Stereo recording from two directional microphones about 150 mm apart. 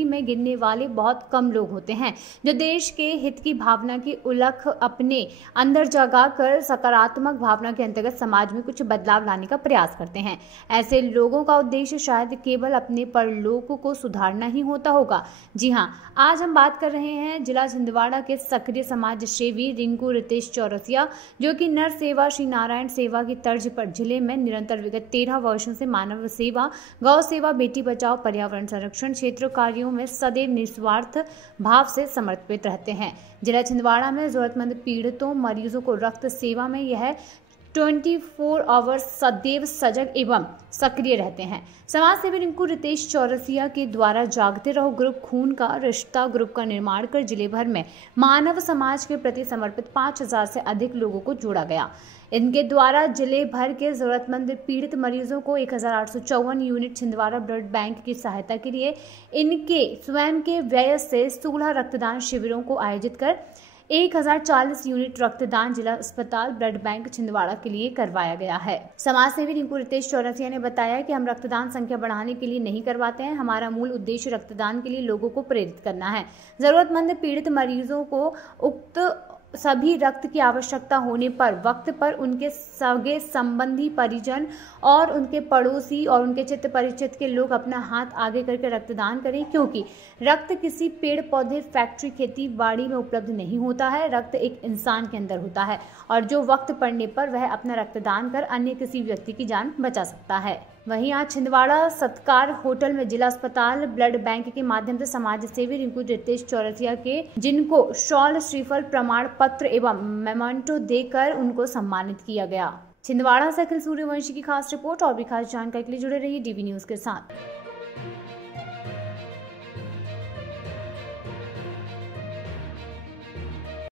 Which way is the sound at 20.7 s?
35° right (ahead or behind).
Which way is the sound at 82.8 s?
10° right (ahead or behind).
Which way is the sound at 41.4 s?
30° right (ahead or behind).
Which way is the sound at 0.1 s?
30° right (ahead or behind).